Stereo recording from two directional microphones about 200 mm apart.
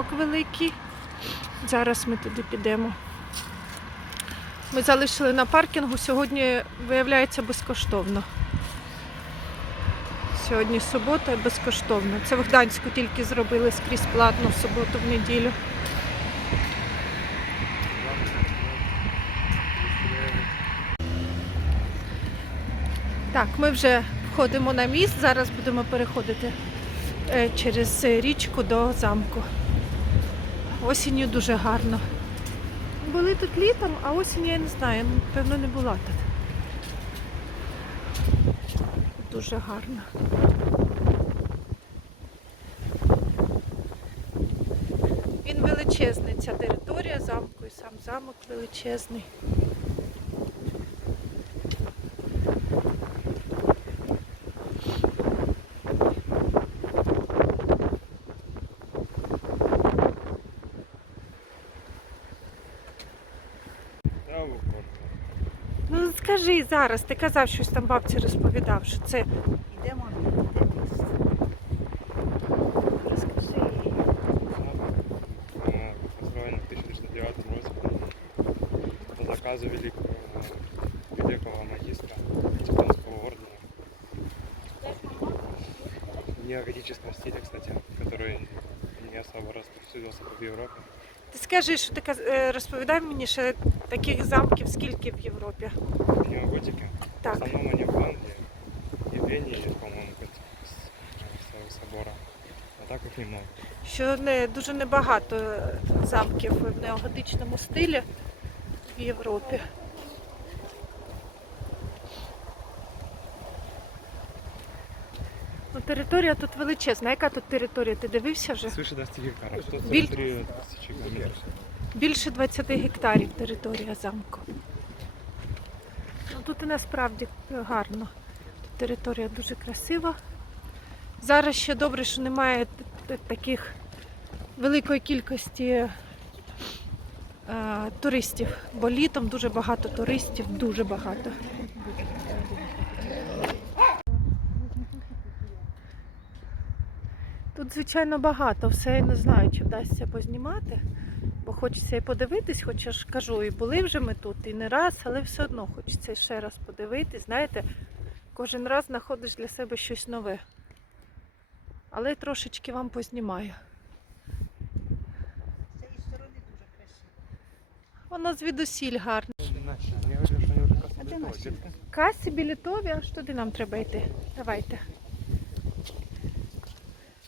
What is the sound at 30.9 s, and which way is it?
Speech, centre (ahead or behind).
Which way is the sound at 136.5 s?
5° left (ahead or behind).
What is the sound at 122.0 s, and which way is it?
Speech, 5° left (ahead or behind).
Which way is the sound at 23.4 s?
Centre (ahead or behind).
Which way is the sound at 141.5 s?
55° left (ahead or behind).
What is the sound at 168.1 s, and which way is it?
Speech, 10° left (ahead or behind).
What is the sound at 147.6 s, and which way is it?
Speech, 10° left (ahead or behind).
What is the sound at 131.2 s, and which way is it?
Speech, 5° left (ahead or behind).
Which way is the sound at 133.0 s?
10° left (ahead or behind).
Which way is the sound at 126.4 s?
10° left (ahead or behind).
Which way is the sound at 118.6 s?
60° left (ahead or behind).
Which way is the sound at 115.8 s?
10° left (ahead or behind).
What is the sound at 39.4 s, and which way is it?
Speech, 5° left (ahead or behind).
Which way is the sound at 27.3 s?
Centre (ahead or behind).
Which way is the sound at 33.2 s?
10° left (ahead or behind).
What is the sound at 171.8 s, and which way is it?
Speech, 10° left (ahead or behind).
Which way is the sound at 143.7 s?
45° left (ahead or behind).